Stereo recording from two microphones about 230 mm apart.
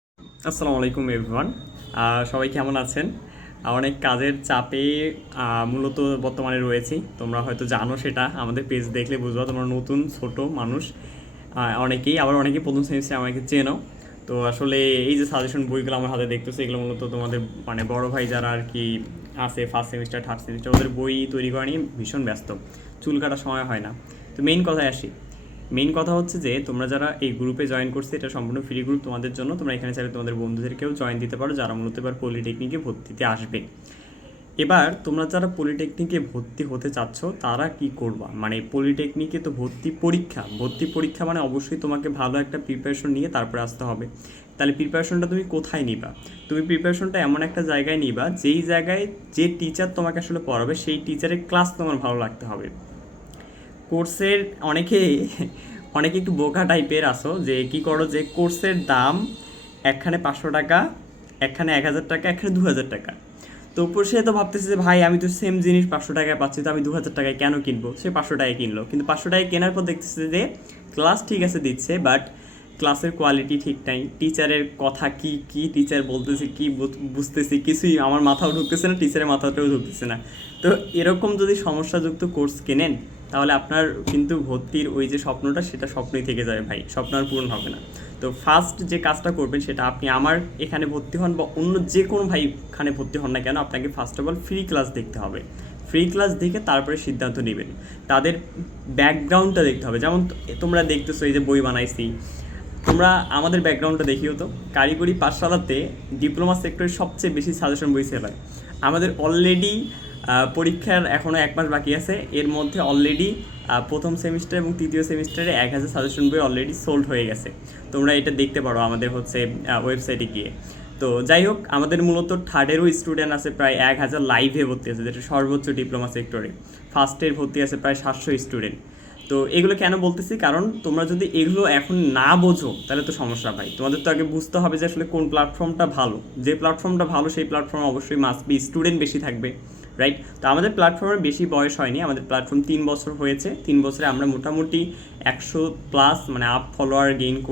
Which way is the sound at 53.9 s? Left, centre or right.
Centre.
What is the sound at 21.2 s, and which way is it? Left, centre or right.
Speech, centre.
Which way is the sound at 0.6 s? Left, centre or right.
Centre.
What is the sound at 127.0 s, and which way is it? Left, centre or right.
A man's voice, centre.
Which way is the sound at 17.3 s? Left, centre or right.
Centre.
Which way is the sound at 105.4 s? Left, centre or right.
Centre.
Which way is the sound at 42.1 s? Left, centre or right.
Centre.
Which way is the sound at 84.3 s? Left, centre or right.
Centre.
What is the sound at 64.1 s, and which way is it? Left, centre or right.
A man's voice, centre.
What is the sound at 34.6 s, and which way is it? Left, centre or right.
Speech, centre.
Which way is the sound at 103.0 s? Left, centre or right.
Centre.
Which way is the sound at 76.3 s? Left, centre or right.
Centre.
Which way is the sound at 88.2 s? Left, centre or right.
Centre.